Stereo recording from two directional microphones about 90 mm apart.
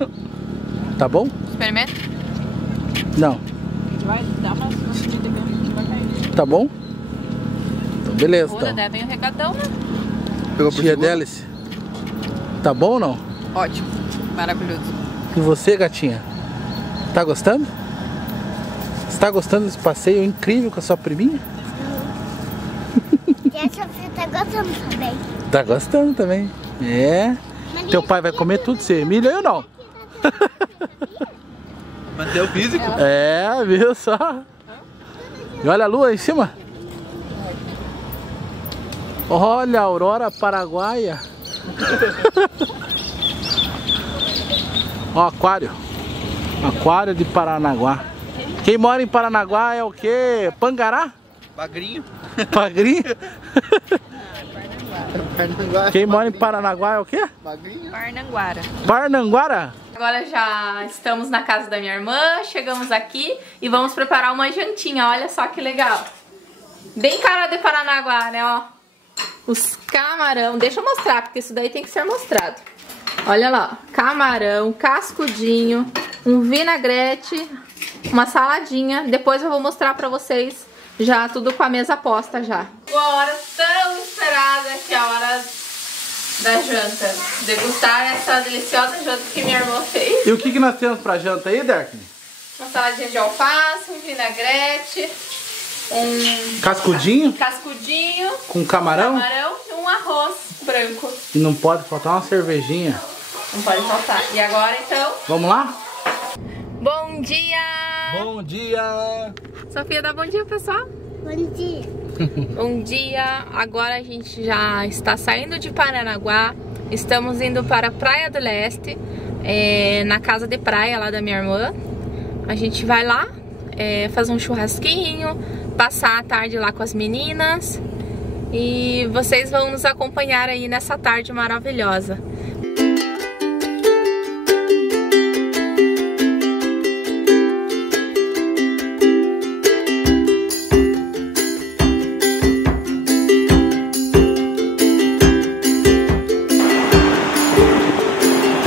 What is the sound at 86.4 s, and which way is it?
Speech, 5° right (ahead or behind).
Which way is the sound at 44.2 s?
15° left (ahead or behind).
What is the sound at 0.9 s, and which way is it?
Speech, centre (ahead or behind).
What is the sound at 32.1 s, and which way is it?
Speech, 10° right (ahead or behind).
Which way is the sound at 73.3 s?
Centre (ahead or behind).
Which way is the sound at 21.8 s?
35° right (ahead or behind).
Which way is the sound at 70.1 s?
35° right (ahead or behind).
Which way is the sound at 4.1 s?
80° right.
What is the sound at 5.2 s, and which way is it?
Clip-clop, 50° right (ahead or behind).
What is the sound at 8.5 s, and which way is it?
Speech, 30° left (ahead or behind).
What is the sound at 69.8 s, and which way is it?
A woman's voice, 60° right (ahead or behind).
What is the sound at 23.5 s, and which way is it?
Speech, centre (ahead or behind).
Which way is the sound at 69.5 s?
50° right (ahead or behind).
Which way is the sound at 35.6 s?
5° right (ahead or behind).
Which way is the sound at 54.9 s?
60° right (ahead or behind).